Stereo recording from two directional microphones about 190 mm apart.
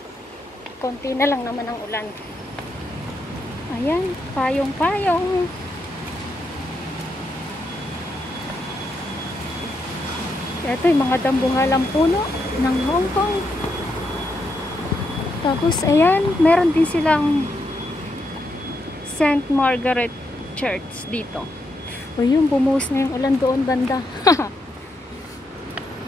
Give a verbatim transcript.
Konti na lang naman ang ulan. Ayan, payong-payong. Ito yung mga dambuhalang puno ng Hong Kong. Tapos, ayan, meron din silang Saint Margaret Church dito. O yun, bumuhos na yung ulan doon banda.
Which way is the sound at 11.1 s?
15° left (ahead or behind).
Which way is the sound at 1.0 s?
15° left (ahead or behind).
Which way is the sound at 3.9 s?
5° left (ahead or behind).